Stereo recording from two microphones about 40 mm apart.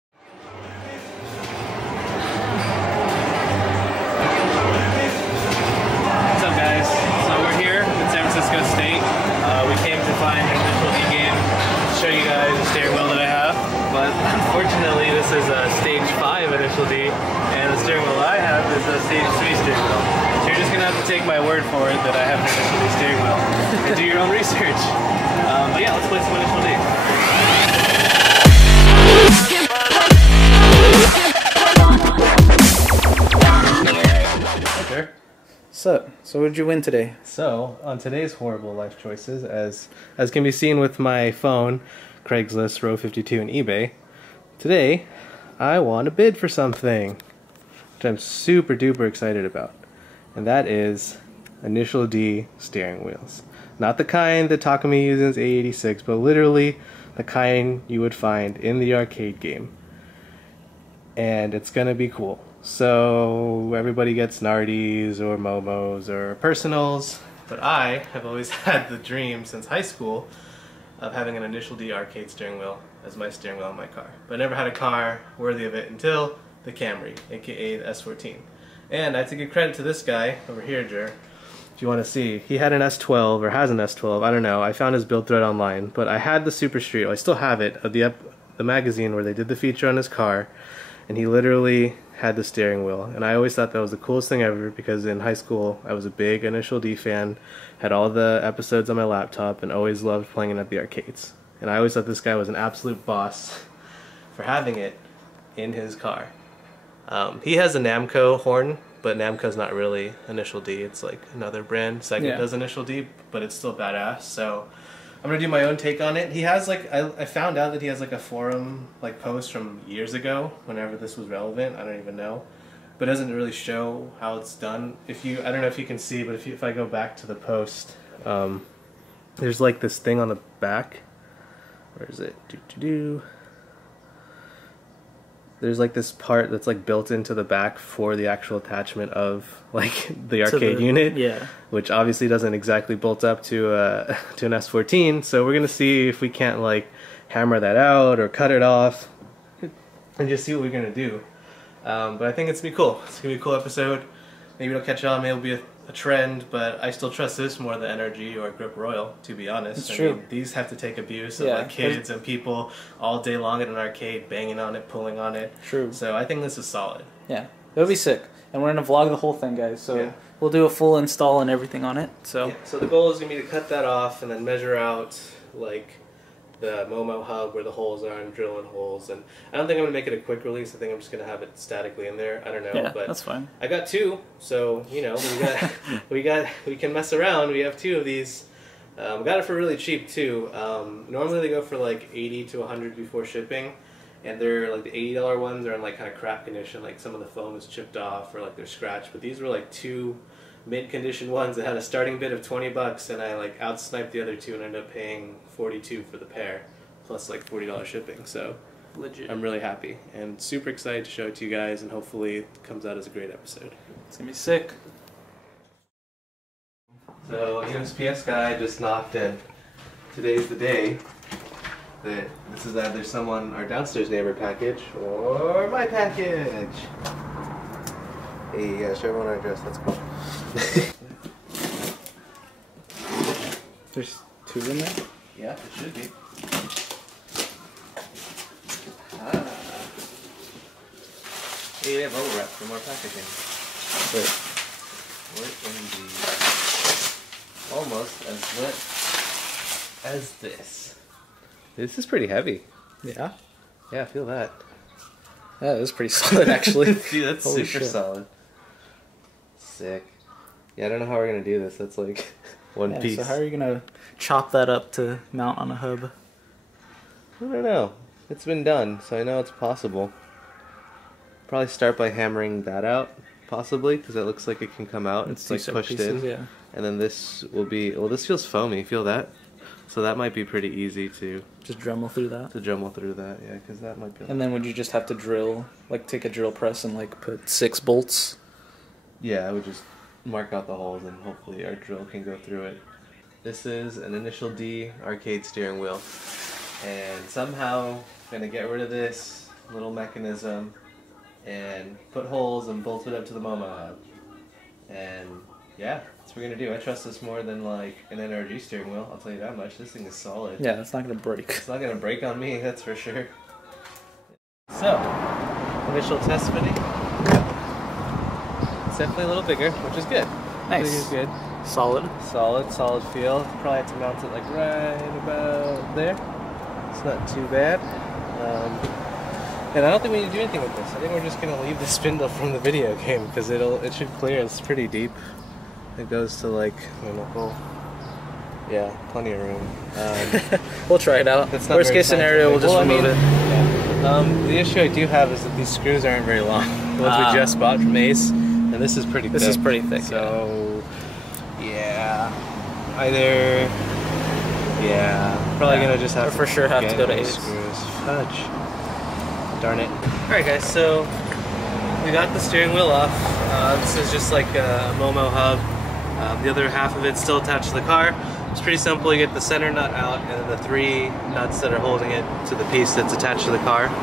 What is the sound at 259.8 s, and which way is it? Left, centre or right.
Speech, centre.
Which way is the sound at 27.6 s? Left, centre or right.
Centre.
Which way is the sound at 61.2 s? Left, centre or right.
Left.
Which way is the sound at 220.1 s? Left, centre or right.
Centre.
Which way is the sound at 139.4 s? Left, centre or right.
Left.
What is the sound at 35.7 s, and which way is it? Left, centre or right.
Speech, centre.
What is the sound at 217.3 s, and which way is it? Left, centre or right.
Speech, centre.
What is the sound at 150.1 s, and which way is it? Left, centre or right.
Speech, left.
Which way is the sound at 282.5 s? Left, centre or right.
Left.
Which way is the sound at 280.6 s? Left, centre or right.
Left.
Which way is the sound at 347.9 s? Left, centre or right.
Left.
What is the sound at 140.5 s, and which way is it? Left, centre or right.
Speech, centre.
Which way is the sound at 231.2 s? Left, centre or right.
Centre.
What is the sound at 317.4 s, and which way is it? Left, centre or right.
Door, centre.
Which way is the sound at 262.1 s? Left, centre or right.
Left.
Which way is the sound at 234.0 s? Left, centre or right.
Right.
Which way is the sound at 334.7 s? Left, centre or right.
Left.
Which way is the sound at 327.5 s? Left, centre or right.
Left.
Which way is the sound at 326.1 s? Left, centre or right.
Centre.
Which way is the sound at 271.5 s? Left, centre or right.
Centre.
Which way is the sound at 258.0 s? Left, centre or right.
Centre.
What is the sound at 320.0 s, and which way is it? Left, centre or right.
Speech, centre.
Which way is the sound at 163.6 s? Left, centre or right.
Centre.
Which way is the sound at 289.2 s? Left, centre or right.
Centre.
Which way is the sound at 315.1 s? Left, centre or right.
Centre.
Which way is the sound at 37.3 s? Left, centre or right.
Left.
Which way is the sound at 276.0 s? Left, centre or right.
Centre.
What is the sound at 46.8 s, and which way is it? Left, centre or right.
Speech, left.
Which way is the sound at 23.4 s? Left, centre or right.
Centre.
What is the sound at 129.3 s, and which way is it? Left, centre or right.
Speech, left.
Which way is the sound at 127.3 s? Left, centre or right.
Centre.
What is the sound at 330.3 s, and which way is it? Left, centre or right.
Speech, centre.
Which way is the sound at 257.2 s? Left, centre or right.
Centre.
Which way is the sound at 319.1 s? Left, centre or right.
Centre.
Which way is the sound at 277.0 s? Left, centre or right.
Left.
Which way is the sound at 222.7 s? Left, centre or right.
Centre.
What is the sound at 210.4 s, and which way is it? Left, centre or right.
Speech, centre.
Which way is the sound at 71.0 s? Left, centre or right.
Centre.